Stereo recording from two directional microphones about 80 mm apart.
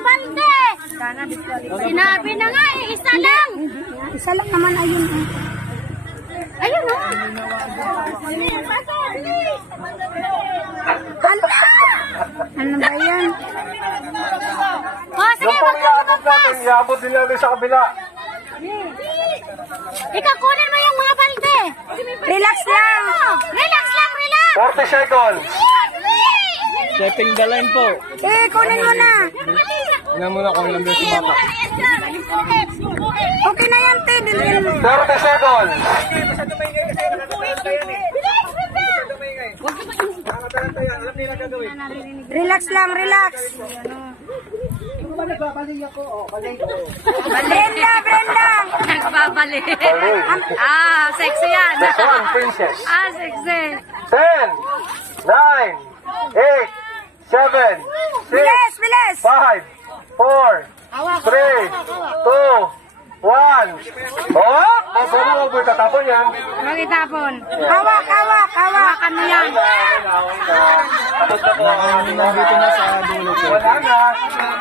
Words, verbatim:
Balde! Sinabi na nga eh, isa lang! Isa lang naman, ayun eh. Ayun o! Ano? Ano ba yan? Oh, sige, magpapagpas! Iabot din natin sa kabila. Ikaw, kunin mo yung mga balde. Relax lang. Relax lang, relax. forty seconds. Setting the line po. Eh, kunin mo na. Tingnan mo na kung ilang beses mata. Okay na yan, te. thirty seconds. Relax lang, relax. Brenda, Brenda. Nagbabalik. Ah, sexy yan. Next one, princess. Ah, sexy. ten, nine, eight, seven, six, five, four, three, two, one. Oh, mabuno mo ba itatapon yan? Huwag itapon. Hawak, hawak, hawakan mo yan. Dito na sa dulo. Wala na.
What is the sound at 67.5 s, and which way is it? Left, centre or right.
Speech, right.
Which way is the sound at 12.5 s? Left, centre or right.
Right.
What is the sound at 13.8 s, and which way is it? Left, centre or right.
Chatter, right.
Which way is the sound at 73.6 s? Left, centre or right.
Right.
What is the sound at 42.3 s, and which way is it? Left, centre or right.
Speech, right.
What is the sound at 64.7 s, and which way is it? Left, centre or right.
Snicker, left.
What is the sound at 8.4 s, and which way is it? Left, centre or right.
Speech, left.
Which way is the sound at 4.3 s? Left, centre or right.
Right.